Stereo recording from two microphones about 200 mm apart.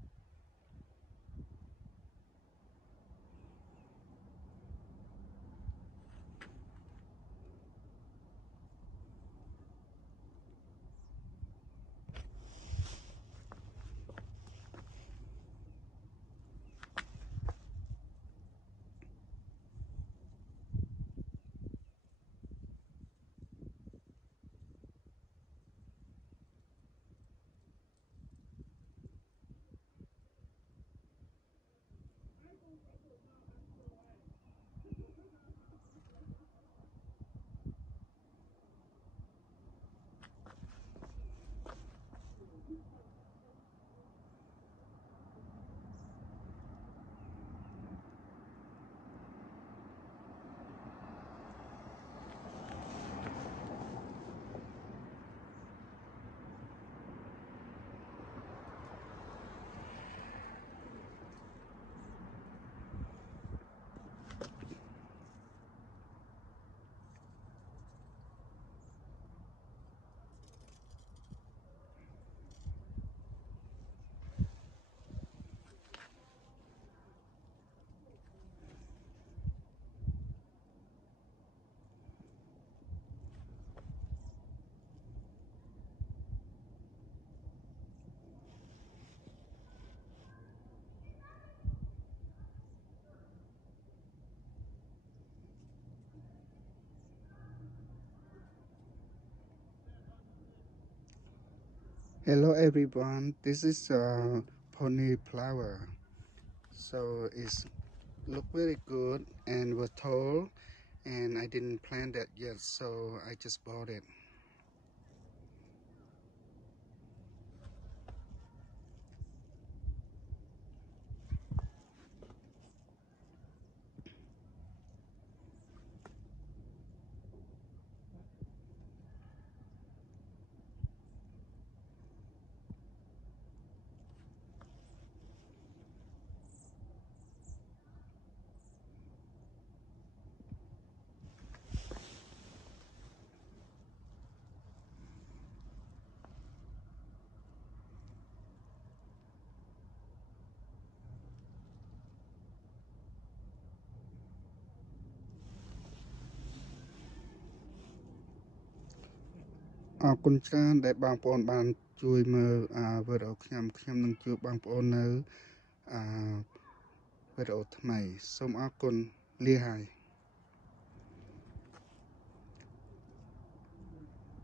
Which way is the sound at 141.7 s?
35° right (ahead or behind).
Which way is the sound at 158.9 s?
15° right (ahead or behind).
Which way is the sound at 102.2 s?
15° right (ahead or behind).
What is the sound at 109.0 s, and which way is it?
Speech, 15° right (ahead or behind).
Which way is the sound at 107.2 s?
15° right (ahead or behind).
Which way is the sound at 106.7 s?
15° right (ahead or behind).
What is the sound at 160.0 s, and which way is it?
Speech, 15° right (ahead or behind).